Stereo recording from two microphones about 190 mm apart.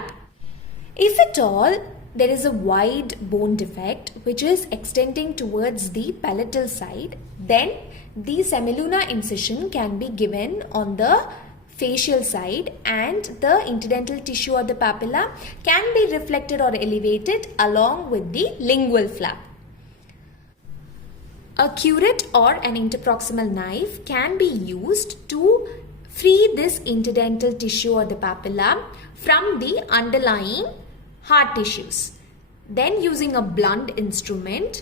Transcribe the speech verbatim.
If at all there is a wide bone defect which is extending towards the palatal side, then the semilunar incision can be given on the facial side, and the interdental tissue or the papilla can be reflected or elevated along with the lingual flap. A curette or an interproximal knife can be used to free this interdental tissue or the papilla from the underlying hard tissues. Then using a blunt instrument,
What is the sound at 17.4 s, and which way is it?
A woman's voice, 45° left (ahead or behind).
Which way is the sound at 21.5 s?
60° left (ahead or behind).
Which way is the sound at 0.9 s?
40° left (ahead or behind).